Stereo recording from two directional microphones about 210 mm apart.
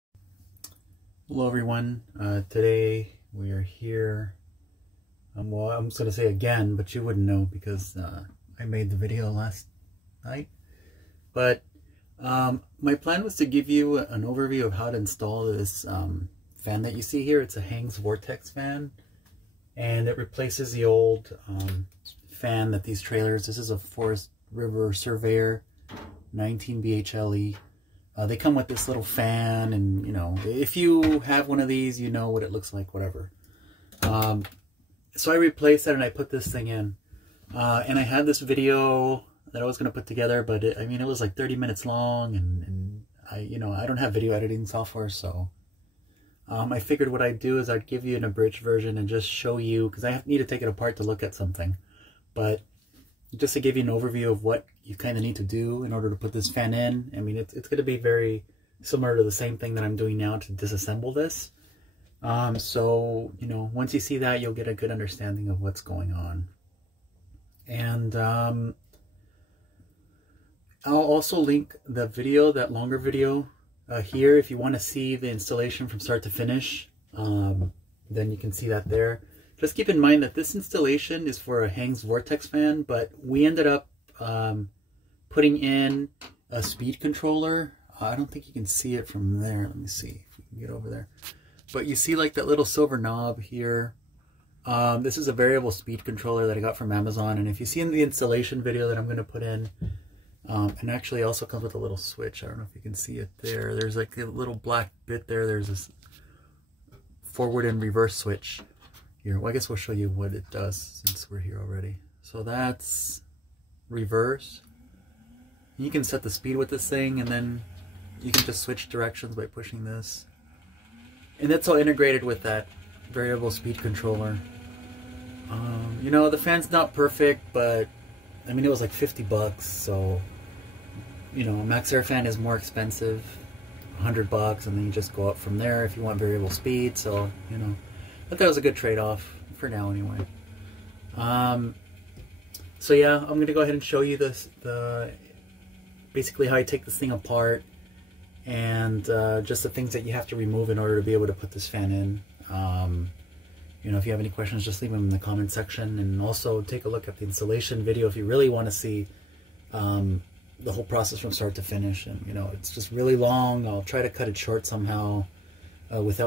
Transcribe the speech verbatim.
Hello everyone, uh, today we are here, um, well I'm just going to say again, but you wouldn't know because uh, I made the video last night, but um, my plan was to give you an overview of how to install this um, fan that you see here. It's a Hangs Vortex fan, and it replaces the old um, fan that these trailers, this is a Forest River Surveyor nineteen B H L E. Uh, they come with this little fan, and you know, if you have one of these, you know what it looks like, whatever. Um, so I replaced that and I put this thing in. Uh, and I had this video that I was going to put together, but it, I mean, it was like thirty minutes long, and, and I, you know, I don't have video editing software, so um, I figured what I'd do is I'd give you an abridged version and just show you, because I need to take it apart to look at something, but just to give you an overview of what you kind of need to do in order to put this fan in. I mean, it's, it's going to be very similar to the same thing that I'm doing now to disassemble this. Um, so, you know, once you see that, you'll get a good understanding of what's going on. And um, I'll also link the video, that longer video uh, here. If you want to see the installation from start to finish, um, then you can see that there. Just keep in mind that this installation is for a Hangs Vortex fan, but we ended up um, putting in a speed controller. Uh, I don't think you can see it from there. Let me see if we can get over there. But you see like that little silver knob here. Um, this is a variable speed controller that I got from Amazon. And if you see in the installation video that I'm going to put in, um, and actually it also comes with a little switch. I don't know if you can see it there. There's like a little black bit there. There's this forward and reverse switch. Here, well, I guess we'll show you what it does since we're here already. So that's reverse. You can set the speed with this thing, and then you can just switch directions by pushing this. And that's all integrated with that variable speed controller. Um, you know, the fan's not perfect, but I mean, it was like fifty bucks. So, you know, a Maxxair fan is more expensive, a hundred bucks, and then you just go up from there if you want variable speed. So, you know. But that was a good trade-off for now anyway. Um, so yeah, I'm going to go ahead and show you this, the basically how I take this thing apart, and uh, just the things that you have to remove in order to be able to put this fan in. Um, you know, if you have any questions, just leave them in the comment section, and also take a look at the installation video if you really want to see um, the whole process from start to finish. And you know, it's just really long. I'll try to cut it short somehow uh, without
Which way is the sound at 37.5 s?
35° right (ahead or behind).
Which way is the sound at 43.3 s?
30° right (ahead or behind).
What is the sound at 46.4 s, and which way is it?
Speech, 35° right (ahead or behind).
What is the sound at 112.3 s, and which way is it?
Speech, 30° right (ahead or behind).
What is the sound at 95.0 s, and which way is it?
Speech, 25° right (ahead or behind).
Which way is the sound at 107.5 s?
20° right (ahead or behind).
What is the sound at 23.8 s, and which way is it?
Speech, 35° right (ahead or behind).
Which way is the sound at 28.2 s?
35° right (ahead or behind).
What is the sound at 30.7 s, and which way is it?
Speech, 35° right (ahead or behind).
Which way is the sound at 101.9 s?
25° right (ahead or behind).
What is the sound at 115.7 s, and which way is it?
Speech, 25° right (ahead or behind).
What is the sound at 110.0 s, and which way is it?
Speech, 25° right (ahead or behind).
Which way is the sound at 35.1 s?
35° right (ahead or behind).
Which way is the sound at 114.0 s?
25° right (ahead or behind).